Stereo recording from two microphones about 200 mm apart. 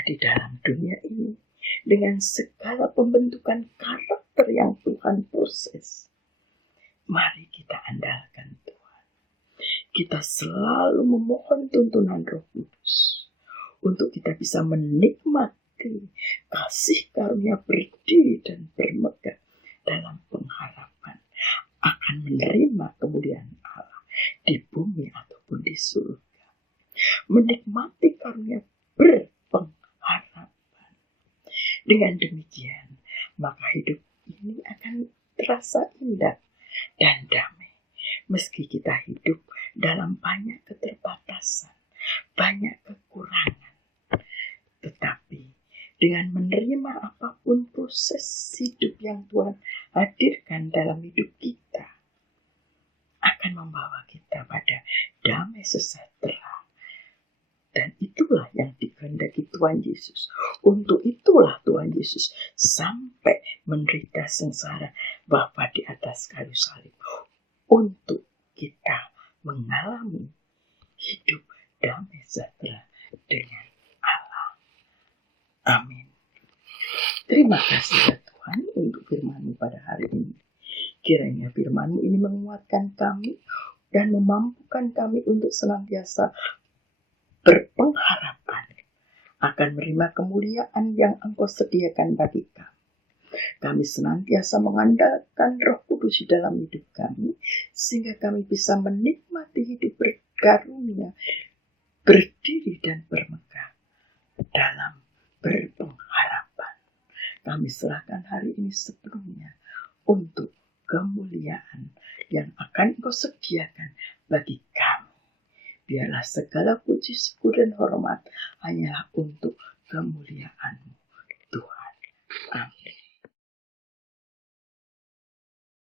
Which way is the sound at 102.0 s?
25° left (ahead or behind).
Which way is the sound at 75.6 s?
20° left (ahead or behind).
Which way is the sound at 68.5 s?
20° left (ahead or behind).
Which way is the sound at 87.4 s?
25° left (ahead or behind).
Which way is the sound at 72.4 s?
20° left (ahead or behind).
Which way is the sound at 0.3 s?
15° left (ahead or behind).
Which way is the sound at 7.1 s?
25° left (ahead or behind).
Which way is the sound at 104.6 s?
25° left (ahead or behind).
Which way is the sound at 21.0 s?
20° left (ahead or behind).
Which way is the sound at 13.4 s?
20° left (ahead or behind).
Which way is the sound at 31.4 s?
25° left (ahead or behind).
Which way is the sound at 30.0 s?
20° left (ahead or behind).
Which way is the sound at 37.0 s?
20° left (ahead or behind).